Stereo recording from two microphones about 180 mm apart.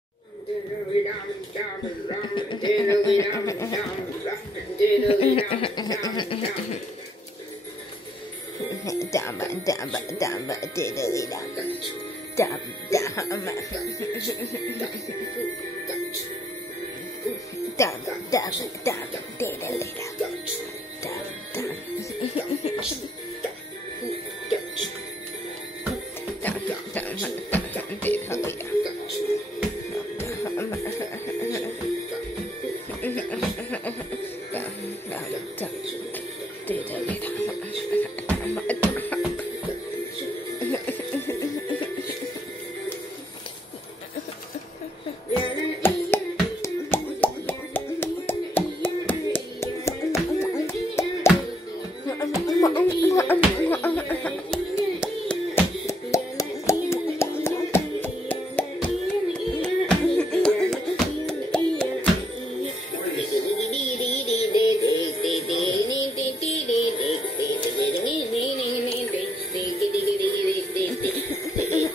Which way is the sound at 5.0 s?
30° left (ahead or behind).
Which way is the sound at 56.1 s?
15° left (ahead or behind).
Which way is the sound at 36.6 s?
10° left (ahead or behind).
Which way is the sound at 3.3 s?
15° left (ahead or behind).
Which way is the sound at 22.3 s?
35° left (ahead or behind).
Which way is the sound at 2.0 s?
25° left (ahead or behind).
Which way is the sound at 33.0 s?
10° left (ahead or behind).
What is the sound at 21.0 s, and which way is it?
Music, 15° left (ahead or behind).